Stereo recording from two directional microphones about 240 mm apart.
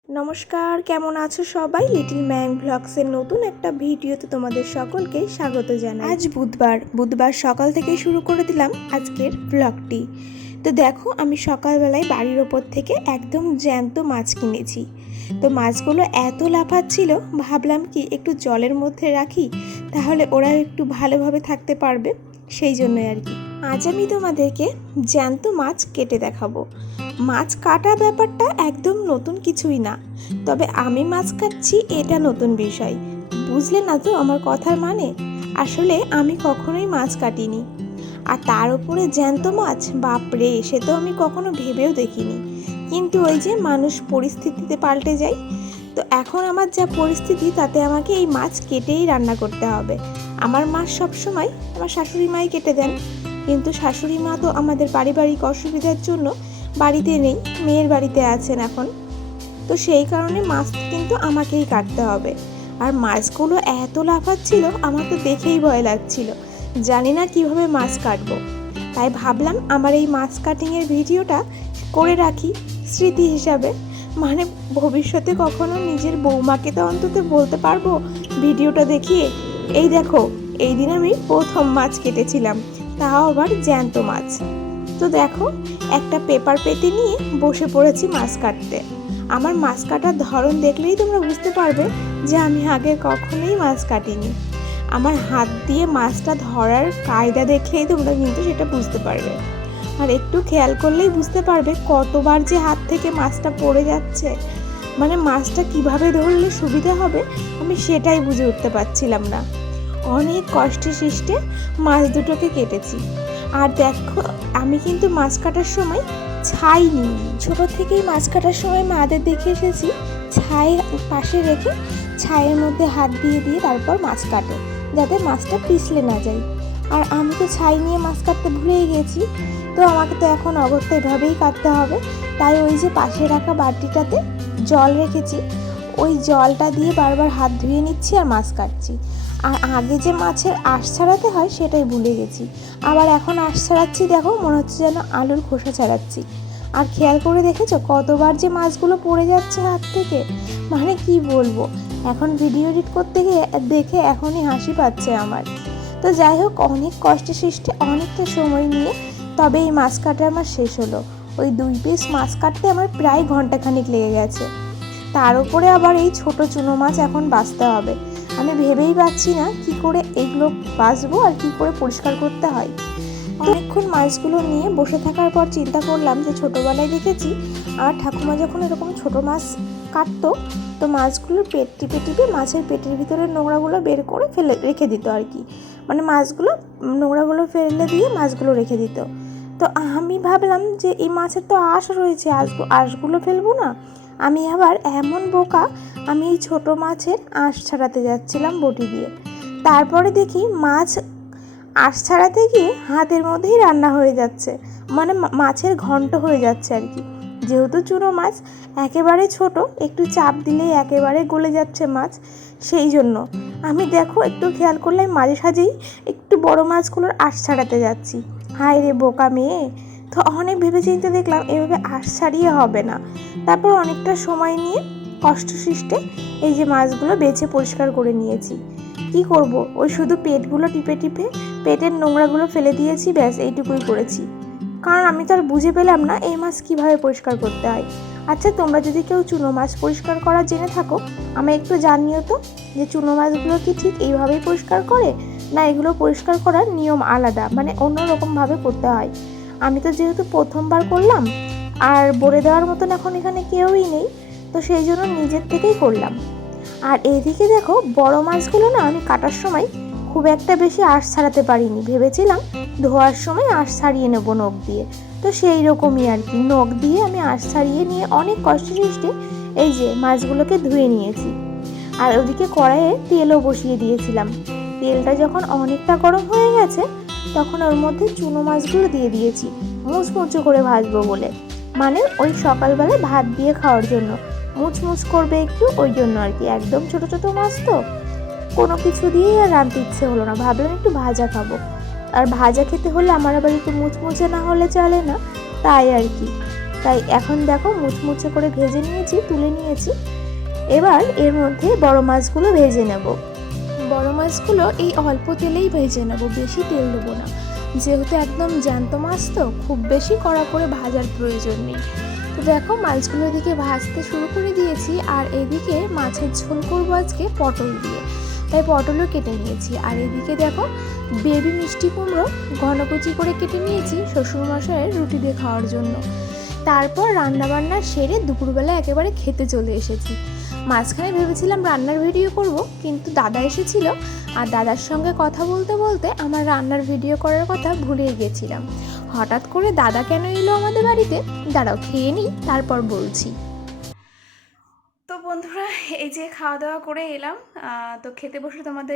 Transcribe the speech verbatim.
नमस्कार केमन आछो सबाई लिटिल मैन ब्लग्सের नतून एक भिडियोते तोमादेर सकलके स्वागत जानाई। आज बुधवार बुधवार सकाल थेके शुरू करे दिलाम आजकेर ब्लगटी। तो देखो आमी सकाल बेलाय बाड़ीर ओपर थेके एकदम ज्यान्त माछ किनेछि। तो माछगुलो एत लाफाच्छिलो भाबलाम कि एकटु जलेर मধ্যে राखी ताहले ओरा एकटु भालोभाबे थाकते पारबे, सेई जोन्नोई आर कि आज आमी तोमादेरके ज्यान्त माछ केटे देखाबो। माछ काटा ব্যাপারটা একদম নতুন কিছুই না, তবে আমি মাছ কাটছি এটা নতুন বিষয়। বুঝলে না তো আমার কথার মানে? আসলে আমি কখনোই মাছ কাটিনি, আর তার উপরে জ্যান্ত মাছ, বাপরে সে তো আমি কখনো ভেবেও দেখিনি। কিন্তু ওই যে মানুষ পরিস্থিতিতে পাল্টে যায়, তো এখন আমার যা পরিস্থিতি তাতে আমাকে এই মাছ কেটেই রান্না করতে হবে। আমার মা সবসময় আমার শাশুড়ি মাই কেটে দেন, কিন্তু শাশুড়ি মা তো আমাদের পারিবারিক অসুবিধার জন্য বাড়িতে নেই, মেয়ের বাড়িতে আছেন এখন। তো সেই কারণে মাছ কিন্তু আমাকেই কাটতে হবে। আর মাছগুলো এত লাফাচ্ছিল আমার তো দেখেই ভয় লাগছিল, জানি না কিভাবে মাছ কাটবো। তাই ভাবলাম আমার এই মাছ কাটিংয়ের ভিডিওটা করে রাখি স্মৃতি হিসাবে, মানে ভবিষ্যতে কখনো নিজের বৌমাকে তো অন্তত বলতে পারবো ভিডিওটা দেখিয়ে, এই দেখো এই দিন আমি প্রথম মাছ কেটেছিলাম, তাও আবার জ্যান্ত মাছ। তো দেখো একটা পেপার পেতে নিয়ে বসে পড়েছি মাছ কাটতে। আমার মাছ কাটার ধরন দেখলেই তোমরা বুঝতে পারবে যে আমি আগে কখনোই মাছ কাটিনি। আমার হাত দিয়ে মাছটা ধরার কায়দা দেখলেই তোমরা কিন্তু সেটা বুঝতে পারবে। আর একটু খেয়াল করলেই বুঝতে পারবে কতবার যে হাত থেকে মাছটা পড়ে যাচ্ছে, মানে মাছটা কিভাবে ধরলে সুবিধা হবে আমি সেটাই বুঝে উঠতে পারছিলাম না। অনেক কষ্টে সৃষ্টে মাছ দুটোকে কেটেছি। আর দেখো আমি কিন্তু মাছ কাটার সময় ছাই নিই, ছোটো থেকেই মাছ কাটার সময় মাদের দেখে এসেছি ছাই পাশে রেখে ছাইয়ের মধ্যে হাত দিয়ে দিয়ে তারপর মাছ কাটে, যাতে মাছটা পিছলে না যায়। আর আমি তো ছাই নিয়ে মাছ কাটতে ভুলেই গেছি, তো আমাকে তো এখন অগত্যা এভাবেই কাটতে হবে। তাই ওই যে পাশে রাখা বাটিটাতে জল রেখেছি, ওই জলটা দিয়ে বারবার হাত ধুয়ে নিচ্ছি আর মাছ কাটছি। আর আগে যে মাছের আঁশ ছাড়াতে হয় সেটাই ভুলে গেছি, আবার এখন আঁশ ছাড়াচ্ছি, দেখো মনে হচ্ছে যেন আলুর খোসা ছাড়াচ্ছি। আর খেয়াল করে দেখেছো কতবার যে মাছগুলো পড়ে যাচ্ছে হাত থেকে, মানে কি বলবো, এখন ভিডিও এডিট করতে গিয়ে দেখে এখনই হাসি পাচ্ছে আমার। তো যাই হোক অনেক কষ্টে সৃষ্টে অনেকটা সময় নিয়ে তবে এই মাছ কাটা আমার শেষ হলো। ওই দুই পিস মাছ কাটতে আমার প্রায় ঘন্টাখানিক লেগে গেছে। তার উপরে আবার এই ছোট চুনো মাছ এখন বাছতে হবে। আমি ভেবেই পাচ্ছি না কি করে এগুলো বাছবো আর কি করে পরিষ্কার করতে হয়। অনেকক্ষণ মাছগুলো নিয়ে বসে থাকার পর চিন্তা করলাম যে ছোটোবেলায় দেখেছি আর ঠাকুমা যখন এরকম ছোট মাছ কাটতো, তো মাছগুলোর পেট টিপে টিপে মাছের পেটের ভিতরে নোংরাগুলো বের করে ফেলে রেখে দিত আর কি, মানে মাছগুলো নোংরাগুলো ফেলে দিয়ে মাছগুলো রেখে দিত। তো আমি ভাবলাম যে এই মাছের তো আঁশ রয়েছে, আঁশ আঁশগুলো ফেলবো না। আমি আবার এমন বোকা, আমি এই ছোটো মাছের আঁশ ছাড়াতে যাচ্ছিলাম বটি দিয়ে। তারপরে দেখি মাছ আঁশ ছাড়াতে গিয়ে হাতের মধ্যেই রান্না হয়ে যাচ্ছে, মানে মাছের ঘন্ট হয়ে যাচ্ছে আর কি। যেহেতু চুনো মাছ একেবারে ছোট, একটু চাপ দিলেই একেবারে গলে যাচ্ছে মাছ, সেই জন্য আমি দেখো একটু খেয়াল করলাম মাঝে সাঝেই একটু বড় মাছগুলোর আঁশ ছাড়াতে যাচ্ছি। হায় রে বোকা মেয়ে। তো অনেক ভেবে চিন্তে দেখলাম এভাবে আঁশ ছাড়িয়ে হবে না। তারপর অনেকটা সময় নিয়ে কষ্ট সৃষ্টে এই যে মাছগুলো বেছে পরিষ্কার করে নিয়েছি। কি করব, ওই শুধু পেটগুলো টিপে টিপে পেটের নোংরাগুলো ফেলে দিয়েছি, ব্যাস এইটুকুই করেছি। কারণ আমি তো আর বুঝে পেলাম না এই মাছ কীভাবে পরিষ্কার করতে হয়। আচ্ছা, তোমরা যদি কেউ চুনো মাছ পরিষ্কার করা জেনে থাকো আমায় একটু জানিও তো, যে চুনো মাছগুলো কি ঠিক এইভাবেই পরিষ্কার করে, না এগুলো পরিষ্কার করার নিয়ম আলাদা, মানে অন্যরকমভাবে করতে হয়। আমি তো যেহেতু প্রথমবার করলাম আর বলে দেওয়ার মতন এখন এখানে কেউই নেই, তো সেই জন্য নিজের থেকেই করলাম। আর এইদিকে দেখো বড় মাছগুলো না আমি কাটার সময় খুব একটা বেশি আঁশ ছাড়াতে পারিনি, ভেবেছিলাম ধোয়ার সময় আঁশ ছাড়িয়ে নেবো নখ দিয়ে। তো সেই রকমই আর কি, নখ দিয়ে আমি আঁশ ছাড়িয়ে নিয়ে অনেক কষ্ট সৃষ্টে এই যে মাছগুলোকে ধুয়ে নিয়েছি। আর ওদিকে কড়াইয়ে তেলও বসিয়ে দিয়েছিলাম। তেলটা যখন অনেকটা গরম হয়ে গেছে তখন ওর মধ্যে চুনো মাছগুলো দিয়ে দিয়েছি, মুচমুচো করে ভাজবো বলে, মানে ওই সকালবেলা ভাত দিয়ে খাওয়ার জন্য মুচমুচ করবে একটু, ওই জন্য আর কি। একদম ছোটো ছোটো মাছ তো কোনো কিছু দিয়েই আর রাঁধতে ইচ্ছে হলো না, ভাবলাম একটু ভাজা খাবো। আর ভাজা খেতে হলে আমার আবার একটু মুচমুচে না হলে চলে না, তাই আর কি। তাই এখন দেখো মুচমুচে করে ভেজে নিয়েছি, তুলে নিয়েছি। এবার এর মধ্যে বড় মাছগুলো ভেজে নেব। বড় মাছগুলো এই অল্প তেলেই ভেজে নেব, বেশি তেল দেবো না, যেহেতু একদম জ্যান্ত মাছ তো খুব বেশি কড়া করে ভাজার প্রয়োজন নেই। তো দেখো মাছগুলো এদিকে ভাজতে শুরু করে দিয়েছি। আর এদিকে মাছের ঝোল করবো আজকে পটল দিয়ে, তাই পটলও কেটে নিয়েছি। আর এদিকে দেখো বেবি মিষ্টি কুমড়ো ঘনকুচি করে কেটে নিয়েছি শ্বশুরমশাইয়ের রুটি দিয়ে খাওয়ার জন্য। তারপর রান্নাবান্না সেরে দুপুরবেলা একেবারে খেতে চলে এসেছি। মাঝখানে ভেবেছিলাম রান্নার ভিডিও করব, কিন্তু দাদা এসেছিল আর দাদার সঙ্গে কথা বলতে বলতে আমার রান্নার ভিডিও করার কথা ভুলেই গেছিলাম। হঠাৎ করে দাদা কেন এলো আমাদের বাড়িতে, দাঁড়াও খেয়ে নিই তারপর বলছি। তো বন্ধুরা এই যে খাওয়া দাওয়া করে এলাম, তো খেতে বসে তোমাদের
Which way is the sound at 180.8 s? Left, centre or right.
Centre.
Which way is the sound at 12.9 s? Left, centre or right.
Left.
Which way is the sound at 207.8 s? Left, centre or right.
Centre.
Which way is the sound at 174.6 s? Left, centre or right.
Left.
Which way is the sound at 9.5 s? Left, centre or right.
Left.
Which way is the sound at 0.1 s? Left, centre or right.
Centre.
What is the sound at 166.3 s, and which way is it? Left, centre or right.
Speech, centre.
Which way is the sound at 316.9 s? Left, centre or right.
Left.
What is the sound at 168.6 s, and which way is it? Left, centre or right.
A woman's voice, centre.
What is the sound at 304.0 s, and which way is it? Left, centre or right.
A woman's voice, left.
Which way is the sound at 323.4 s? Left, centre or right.
Centre.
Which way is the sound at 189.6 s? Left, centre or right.
Centre.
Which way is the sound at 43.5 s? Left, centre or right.
Centre.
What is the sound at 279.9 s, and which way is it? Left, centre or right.
Speech, centre.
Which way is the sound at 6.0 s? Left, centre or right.
Left.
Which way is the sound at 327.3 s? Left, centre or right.
Centre.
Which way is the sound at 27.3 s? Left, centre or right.
Left.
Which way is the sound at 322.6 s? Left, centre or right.
Centre.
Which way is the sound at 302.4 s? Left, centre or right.
Centre.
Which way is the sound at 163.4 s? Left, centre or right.
Centre.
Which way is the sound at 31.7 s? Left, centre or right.
Centre.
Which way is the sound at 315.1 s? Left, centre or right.
Left.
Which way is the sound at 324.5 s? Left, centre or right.
Centre.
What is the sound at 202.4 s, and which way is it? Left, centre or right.
A woman's voice, centre.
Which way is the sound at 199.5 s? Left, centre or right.
Centre.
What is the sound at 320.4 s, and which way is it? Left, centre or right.
Speech, centre.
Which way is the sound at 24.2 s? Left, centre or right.
Left.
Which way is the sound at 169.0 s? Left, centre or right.
Centre.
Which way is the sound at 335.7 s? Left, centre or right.
Centre.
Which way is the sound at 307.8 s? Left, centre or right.
Left.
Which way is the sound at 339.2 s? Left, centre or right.
Left.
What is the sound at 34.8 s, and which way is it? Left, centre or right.
Speech, centre.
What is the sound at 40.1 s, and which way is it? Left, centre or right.
Speech, centre.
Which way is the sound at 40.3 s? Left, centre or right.
Centre.